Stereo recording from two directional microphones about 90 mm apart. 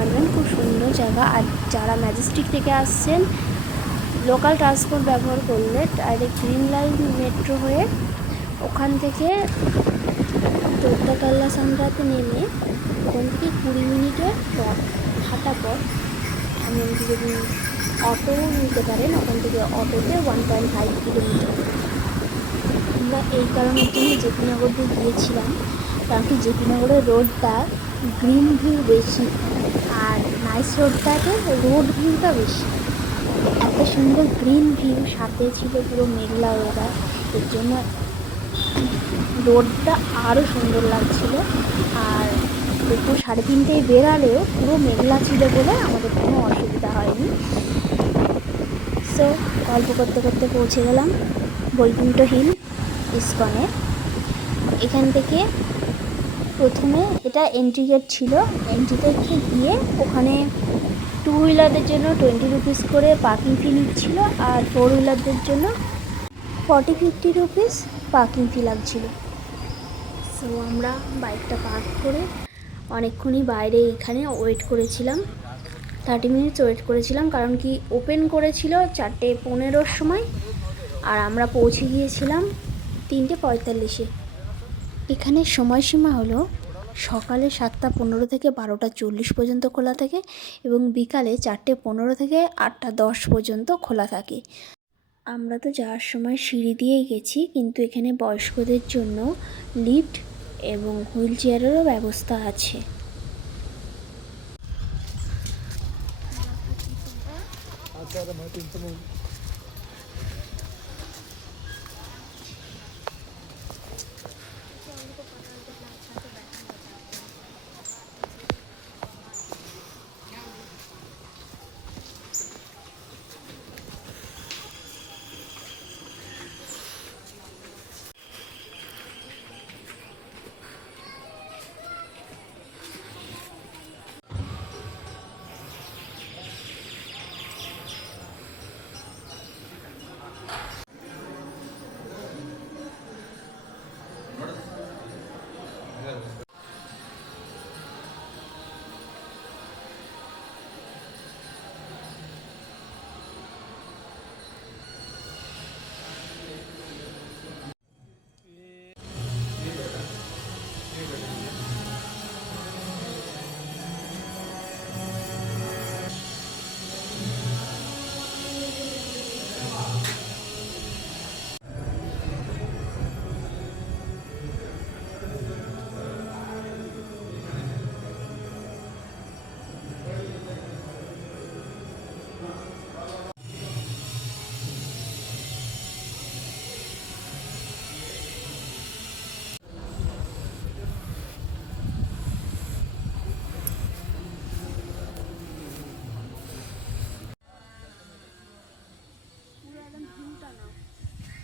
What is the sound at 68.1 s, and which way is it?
Speech, 35° right (ahead or behind).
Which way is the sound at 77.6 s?
25° right (ahead or behind).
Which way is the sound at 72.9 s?
35° right (ahead or behind).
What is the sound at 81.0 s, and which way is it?
Speech, 35° right (ahead or behind).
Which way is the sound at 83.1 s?
75° right (ahead or behind).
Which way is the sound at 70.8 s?
40° right (ahead or behind).